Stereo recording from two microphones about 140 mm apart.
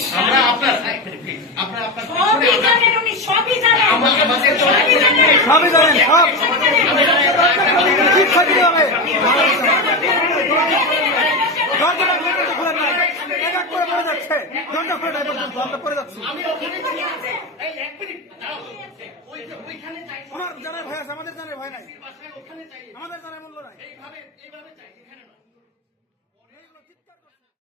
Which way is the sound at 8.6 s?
25° left (ahead or behind).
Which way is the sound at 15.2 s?
Centre (ahead or behind).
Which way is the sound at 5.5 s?
20° left (ahead or behind).